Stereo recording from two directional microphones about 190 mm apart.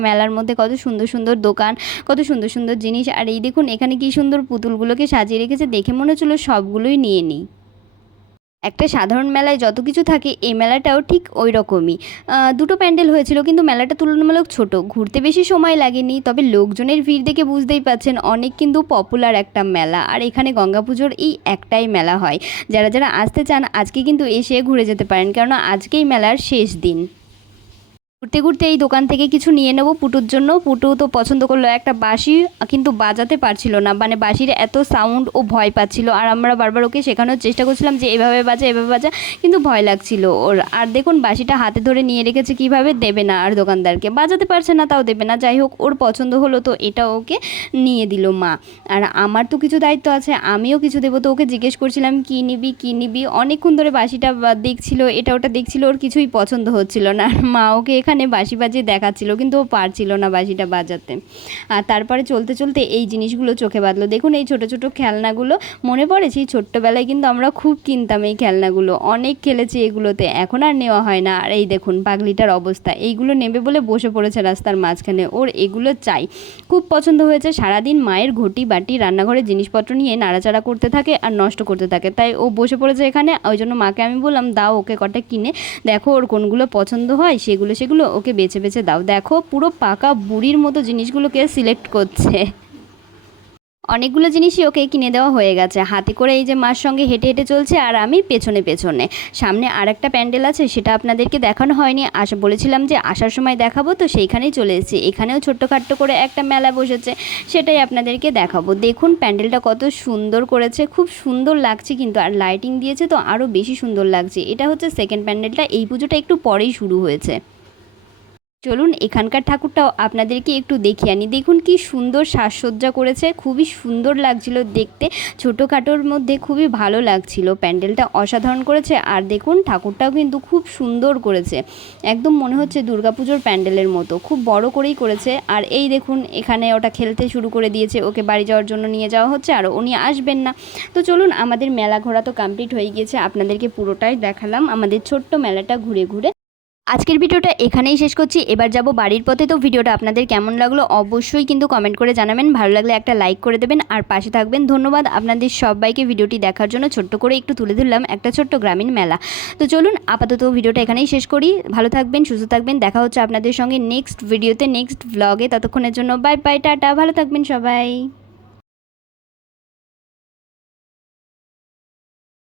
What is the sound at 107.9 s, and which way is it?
Speech, 50° right (ahead or behind).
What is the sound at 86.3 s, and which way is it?
Speech, 45° right (ahead or behind).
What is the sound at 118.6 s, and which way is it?
Speech, 50° right (ahead or behind).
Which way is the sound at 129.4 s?
40° right (ahead or behind).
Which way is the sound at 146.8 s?
55° right (ahead or behind).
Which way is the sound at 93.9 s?
45° right (ahead or behind).